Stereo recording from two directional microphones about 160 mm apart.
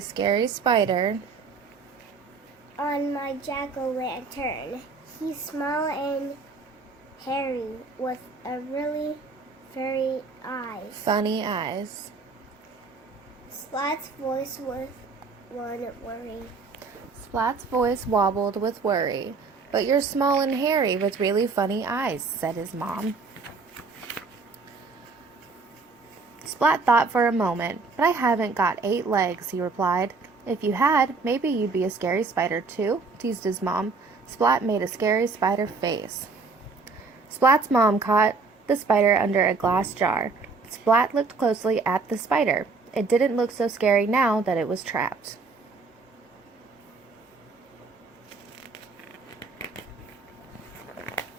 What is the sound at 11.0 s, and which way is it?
A woman's voice, 30° right (ahead or behind).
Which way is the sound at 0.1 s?
30° right (ahead or behind).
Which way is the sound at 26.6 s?
10° right (ahead or behind).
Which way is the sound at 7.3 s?
20° left (ahead or behind).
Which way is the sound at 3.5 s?
20° left (ahead or behind).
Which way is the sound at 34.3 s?
20° right (ahead or behind).